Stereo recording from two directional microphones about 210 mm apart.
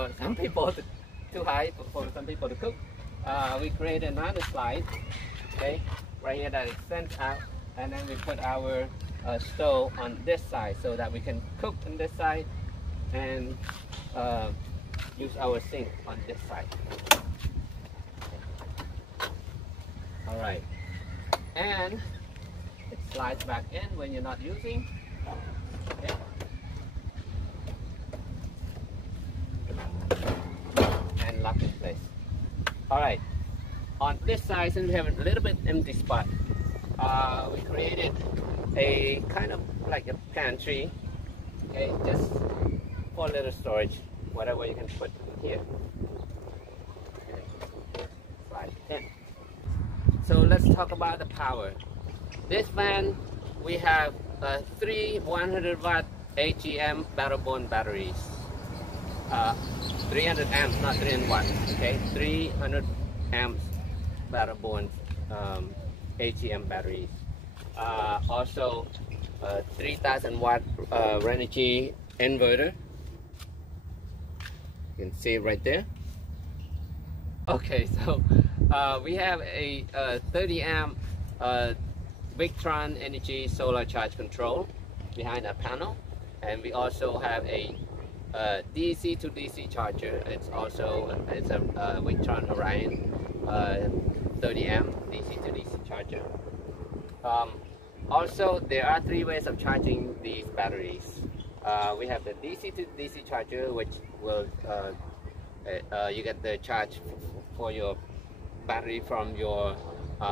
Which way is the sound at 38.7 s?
10° left (ahead or behind).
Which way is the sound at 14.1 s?
5° left (ahead or behind).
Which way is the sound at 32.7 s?
5° left (ahead or behind).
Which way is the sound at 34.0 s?
Centre (ahead or behind).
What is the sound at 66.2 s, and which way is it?
Speech, 10° left (ahead or behind).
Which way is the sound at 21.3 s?
20° left (ahead or behind).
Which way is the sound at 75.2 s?
40° left (ahead or behind).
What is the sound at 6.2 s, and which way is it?
Speech, 5° left (ahead or behind).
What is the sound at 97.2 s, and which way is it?
Speech, 5° left (ahead or behind).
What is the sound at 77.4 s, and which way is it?
Speech, centre (ahead or behind).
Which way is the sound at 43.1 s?
10° left (ahead or behind).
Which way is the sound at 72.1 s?
40° left (ahead or behind).